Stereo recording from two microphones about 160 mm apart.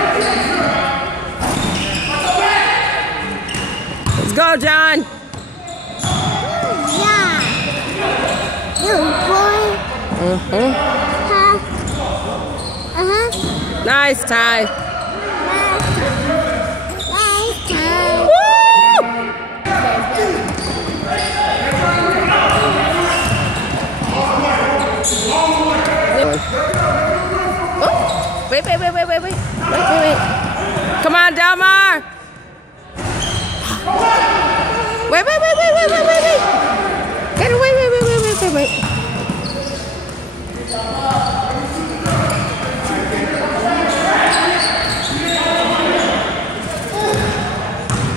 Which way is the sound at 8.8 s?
25° left (ahead or behind).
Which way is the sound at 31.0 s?
5° left (ahead or behind).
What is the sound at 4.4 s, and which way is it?
Music, 15° right (ahead or behind).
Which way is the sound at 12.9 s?
20° left (ahead or behind).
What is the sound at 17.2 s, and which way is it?
Child singing, 25° left (ahead or behind).